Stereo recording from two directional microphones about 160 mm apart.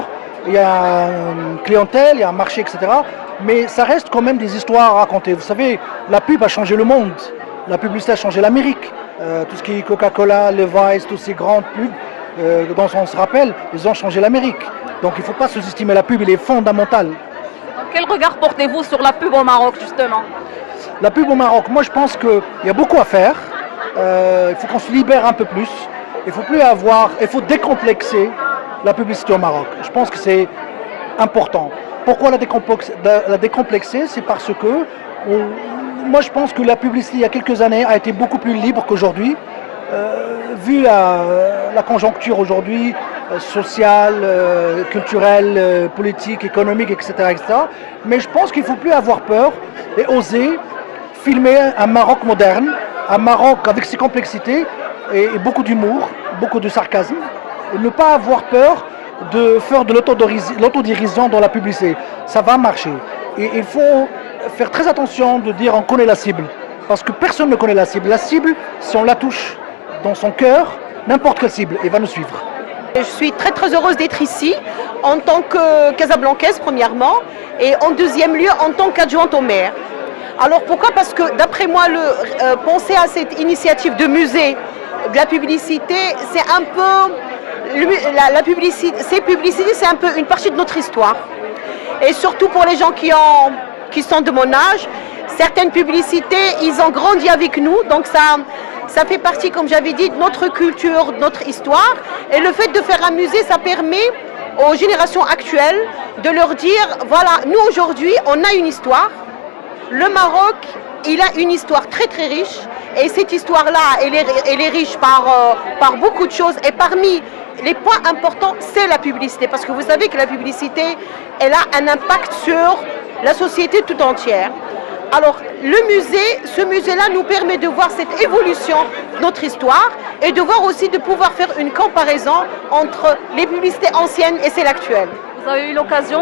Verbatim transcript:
Il y a une clientèle, il y a un marché, et cetera. Mais ça reste quand même des histoires à raconter. Vous savez, la pub a changé le monde. La publicité a changé l'Amérique. Euh, tout ce qui est Coca-Cola, Levi's, toutes ces grandes pubs, euh, dont on se rappelle, ils ont changé l'Amérique. Donc il ne faut pas sous-estimer la pub, elle est fondamentale. Quel regard portez-vous sur la pub au Maroc, justement? La pub au Maroc, moi je pense qu'il y a beaucoup à faire. Euh, il faut qu'on se libère un peu plus. Il ne faut plus avoir, il faut décomplexer la publicité au Maroc. Je pense que c'est important. Pourquoi la décomplexer, la décomplexer? C'est parce que on, moi je pense que la publicité il y a quelques années a été beaucoup plus libre qu'aujourd'hui. Euh, vu la, la conjoncture aujourd'hui, euh, sociale, euh, culturelle, euh, politique, économique, et cetera, et cetera. Mais je pense qu'il ne faut plus avoir peur et oser filmer un Maroc moderne, un Maroc avec ses complexités et, et beaucoup d'humour, beaucoup de sarcasme. Et ne pas avoir peur de faire de l'autodérision dans la publicité. Ça va marcher. Et il faut faire très attention de dire on connaît la cible. Parce que personne ne connaît la cible. La cible, si on la touche dans son cœur, n'importe quelle cible, et va nous suivre. Je suis très très heureuse d'être ici, en tant que Casablancaise premièrement, et en deuxième lieu en tant qu'adjointe au maire. Alors pourquoi? Parce que d'après moi, le, euh, penser à cette initiative de musée de la publicité, c'est un peu, le, la, la publicité, ces publicités, c'est un peu une partie de notre histoire. Et surtout pour les gens qui, ont, qui sont de mon âge, certaines publicités, ils ont grandi avec nous, donc ça, ça fait partie, comme j'avais dit, de notre culture, de notre histoire. Et le fait de faire un musée, ça permet aux générations actuelles de leur dire, voilà, nous aujourd'hui, on a une histoire. Le Maroc, il a une histoire très très riche. Et cette histoire-là, elle est, elle est riche par, euh, par beaucoup de choses. Et parmi les points importants, c'est la publicité. Parce que vous savez que la publicité, elle a un impact sur la société tout entière. Alors, le musée, ce musée-là nous permet de voir cette évolution de notre histoire et de voir aussi de pouvoir faire une comparaison entre les publicités anciennes et celles actuelles. Vous avez eu l'occasion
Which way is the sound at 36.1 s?
15° left (ahead or behind).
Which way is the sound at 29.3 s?
20° left (ahead or behind).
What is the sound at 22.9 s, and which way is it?
Speech, 20° left (ahead or behind).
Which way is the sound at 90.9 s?
20° left (ahead or behind).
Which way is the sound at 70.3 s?
15° left (ahead or behind).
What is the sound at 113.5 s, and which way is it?
Speech, 10° left (ahead or behind).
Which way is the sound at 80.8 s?
15° left (ahead or behind).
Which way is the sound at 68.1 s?
10° left (ahead or behind).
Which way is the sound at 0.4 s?
15° left (ahead or behind).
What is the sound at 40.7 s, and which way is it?
Speech, 15° left (ahead or behind).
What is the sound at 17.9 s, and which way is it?
Speech, 10° left (ahead or behind).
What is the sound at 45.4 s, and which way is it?
A man's voice, 15° left (ahead or behind).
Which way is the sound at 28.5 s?
20° left (ahead or behind).